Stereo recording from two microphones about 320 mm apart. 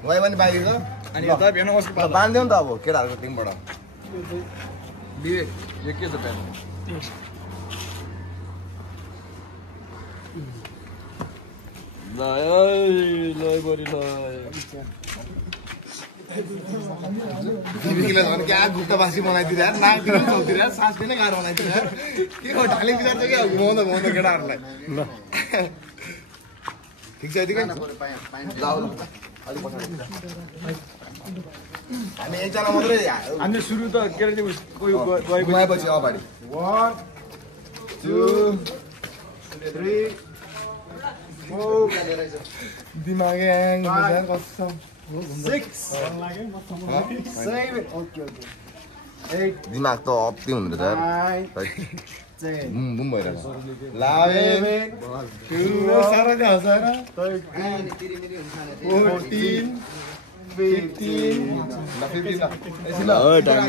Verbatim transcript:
मलाई पनि बाँधिदिन्छ अनि यता भेनो मस्को पाल्छ बाँधिदेऊ नि त अब केटाहरुको टिमबाट विवेक यो के छ भेनो ल ल बरी ल विवेकले भने क्या गुप्तवासी बनाइदिरा नाक दिन चल्दिरा सास दिन गाह्रो बनाइदिरा के हो ढाले विचार चाहिँ के घुमाउँदा घुमाउँदा केटाहरुलाई ल ठीक छ यतिकै ल अलि पछाडी हामी एकजना मात्रै हामी सुरु त केटाले कोही गएपछि अगाडि one two three four दिमाग ह्याङ हुन्छ कसम six seven okay okay eight दिमाग त अप्ती हुँदै छ ten बुम बुम भइरहेछ eleven twelve सारा के हजार thirteen fourteen fifteen ल fifteen ल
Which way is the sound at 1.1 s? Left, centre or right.
Left.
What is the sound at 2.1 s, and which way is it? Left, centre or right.
Speech, centre.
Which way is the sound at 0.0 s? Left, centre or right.
Right.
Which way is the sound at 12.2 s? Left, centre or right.
Centre.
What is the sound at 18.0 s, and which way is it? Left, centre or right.
A man's voice, left.